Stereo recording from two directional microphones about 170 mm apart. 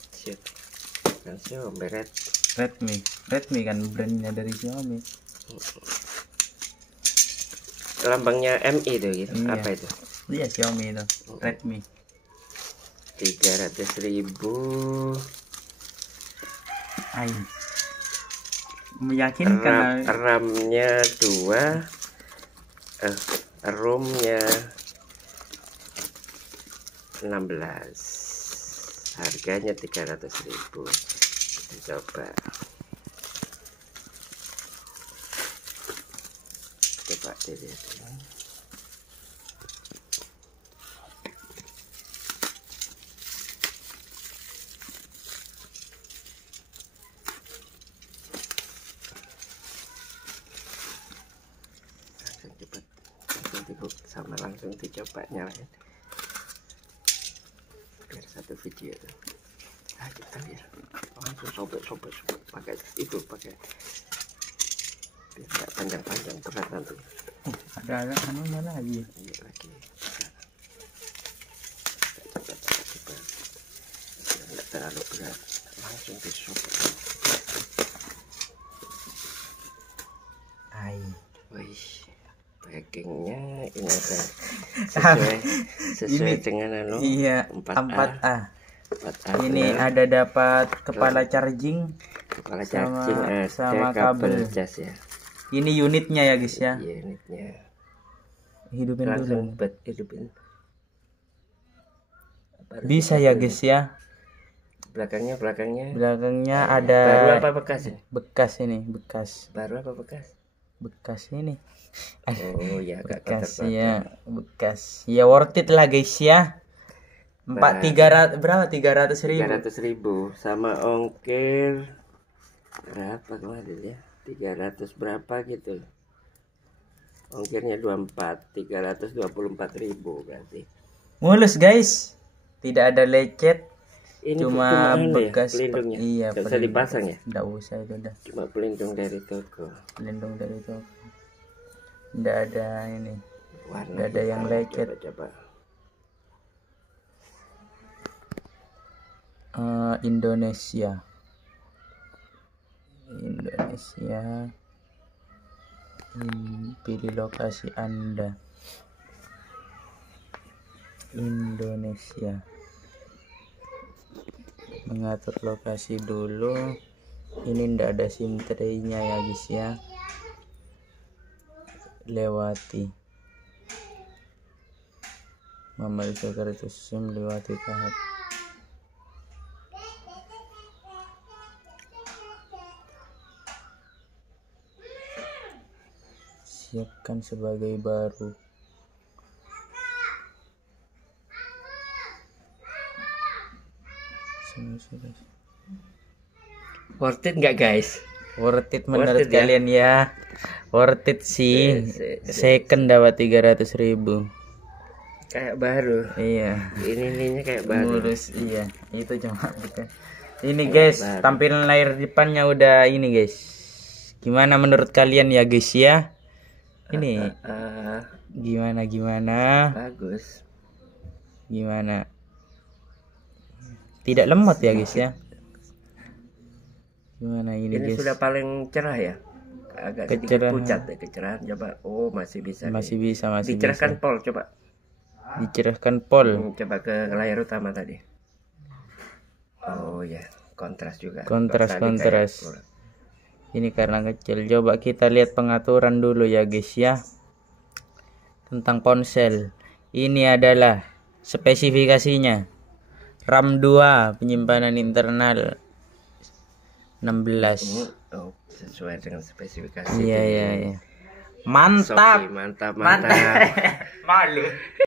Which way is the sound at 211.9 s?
40° right (ahead or behind).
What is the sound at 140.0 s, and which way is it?
Speech, 20° right (ahead or behind).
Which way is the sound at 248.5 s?
35° right (ahead or behind).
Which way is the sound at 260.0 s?
50° right (ahead or behind).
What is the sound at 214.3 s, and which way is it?
Speech, 40° right (ahead or behind).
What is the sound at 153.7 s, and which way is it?
Speech, 20° right (ahead or behind).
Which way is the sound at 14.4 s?
5° right (ahead or behind).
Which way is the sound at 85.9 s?
15° left (ahead or behind).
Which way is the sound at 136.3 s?
30° left (ahead or behind).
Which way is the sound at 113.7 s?
30° right (ahead or behind).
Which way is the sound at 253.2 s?
35° right (ahead or behind).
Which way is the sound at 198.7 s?
30° right (ahead or behind).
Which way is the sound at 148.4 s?
90° right.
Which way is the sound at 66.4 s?
Centre (ahead or behind).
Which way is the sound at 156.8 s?
25° right (ahead or behind).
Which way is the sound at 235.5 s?
45° right (ahead or behind).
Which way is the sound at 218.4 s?
40° right (ahead or behind).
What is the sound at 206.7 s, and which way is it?
Speech, centre (ahead or behind).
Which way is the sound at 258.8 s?
5° left (ahead or behind).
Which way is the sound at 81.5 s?
5° left (ahead or behind).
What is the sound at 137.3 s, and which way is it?
Speech, 20° right (ahead or behind).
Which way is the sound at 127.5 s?
30° left (ahead or behind).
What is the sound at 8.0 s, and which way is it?
Speech, centre (ahead or behind).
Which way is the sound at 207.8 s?
30° right (ahead or behind).